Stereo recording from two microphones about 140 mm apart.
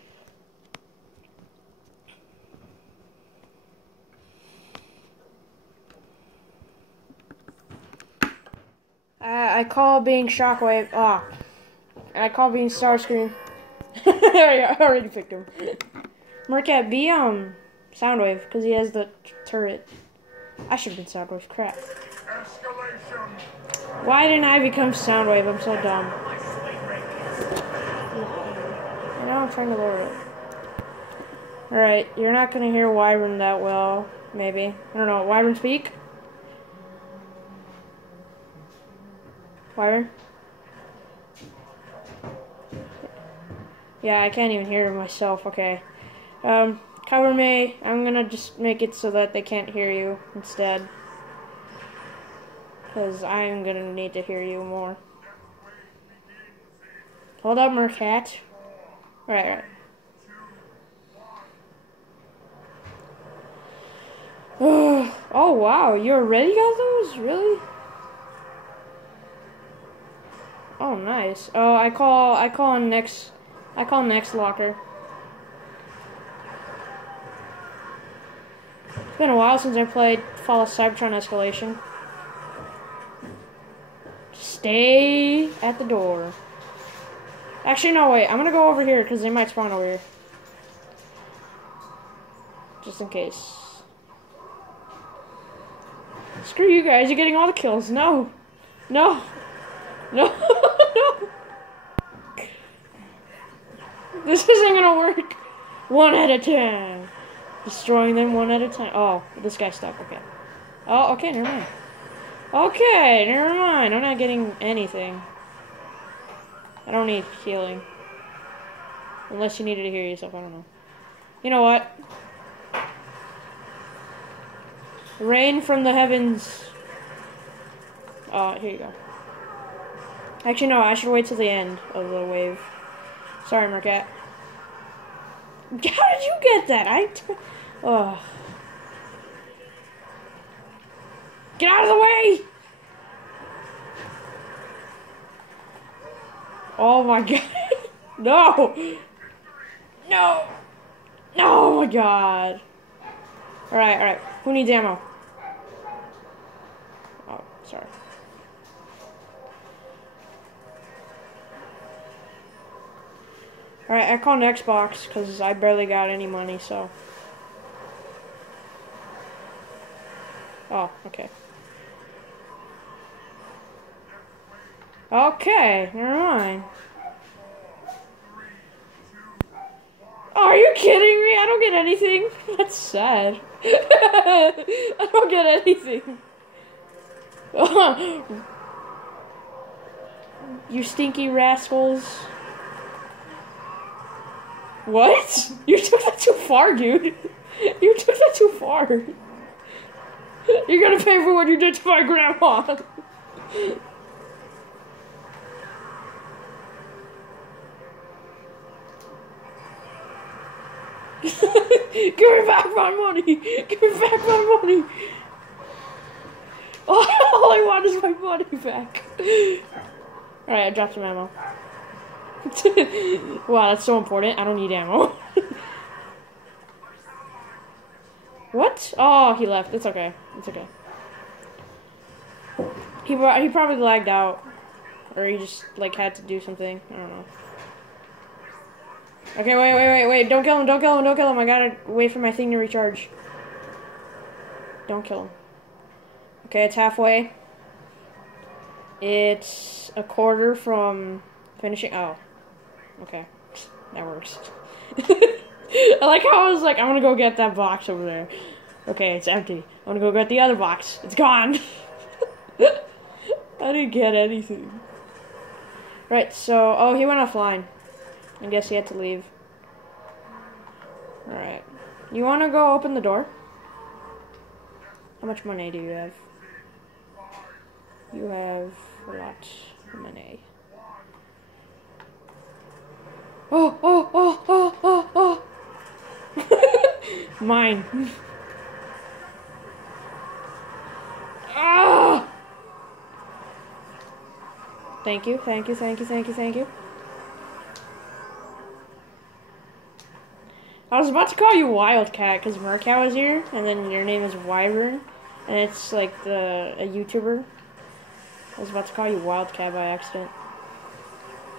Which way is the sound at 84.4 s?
40° right (ahead or behind).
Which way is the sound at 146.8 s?
50° right (ahead or behind).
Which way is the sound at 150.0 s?
50° right (ahead or behind).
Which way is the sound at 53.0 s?
40° right (ahead or behind).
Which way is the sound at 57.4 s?
40° right (ahead or behind).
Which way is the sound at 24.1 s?
40° right (ahead or behind).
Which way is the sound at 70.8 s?
45° right (ahead or behind).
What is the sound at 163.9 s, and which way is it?
Speech, 45° right (ahead or behind).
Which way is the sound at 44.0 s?
35° right (ahead or behind).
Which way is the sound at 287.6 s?
45° right (ahead or behind).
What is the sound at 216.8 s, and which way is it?
Speech, 40° right (ahead or behind).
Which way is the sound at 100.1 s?
40° right (ahead or behind).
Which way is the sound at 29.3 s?
35° right (ahead or behind).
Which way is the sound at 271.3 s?
40° right (ahead or behind).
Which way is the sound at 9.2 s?
50° right (ahead or behind).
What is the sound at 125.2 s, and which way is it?
Speech, 40° right (ahead or behind).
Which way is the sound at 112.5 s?
45° right (ahead or behind).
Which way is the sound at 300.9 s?
40° right (ahead or behind).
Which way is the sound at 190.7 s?
40° right (ahead or behind).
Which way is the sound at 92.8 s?
35° right (ahead or behind).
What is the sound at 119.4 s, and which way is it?
A woman's voice, 45° right (ahead or behind).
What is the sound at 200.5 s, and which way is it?
Speech, 45° right (ahead or behind).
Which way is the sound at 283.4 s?
40° right (ahead or behind).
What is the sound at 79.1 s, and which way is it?
A woman's voice, 45° right (ahead or behind).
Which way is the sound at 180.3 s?
40° right (ahead or behind).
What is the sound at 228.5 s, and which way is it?
Speech, 40° right (ahead or behind).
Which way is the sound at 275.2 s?
45° right (ahead or behind).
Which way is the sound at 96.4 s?
45° right (ahead or behind).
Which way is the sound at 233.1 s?
45° right (ahead or behind).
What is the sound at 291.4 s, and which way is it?
Groan, 40° right (ahead or behind).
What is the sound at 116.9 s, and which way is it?
A woman's voice, 50° right (ahead or behind).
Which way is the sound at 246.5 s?
40° right (ahead or behind).